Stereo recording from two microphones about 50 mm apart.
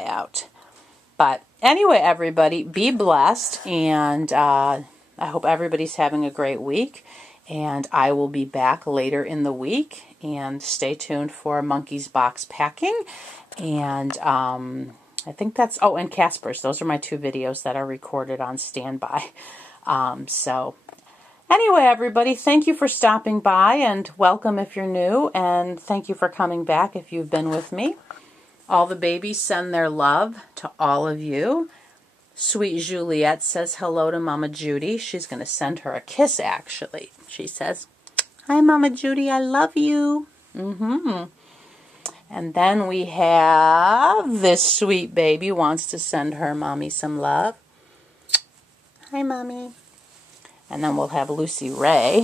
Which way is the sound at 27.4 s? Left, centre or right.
Centre.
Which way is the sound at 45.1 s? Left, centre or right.
Centre.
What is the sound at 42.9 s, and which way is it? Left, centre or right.
A woman's voice, centre.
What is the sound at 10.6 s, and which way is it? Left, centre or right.
Speech, centre.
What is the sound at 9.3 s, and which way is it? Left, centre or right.
A woman's voice, centre.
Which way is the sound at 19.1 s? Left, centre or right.
Left.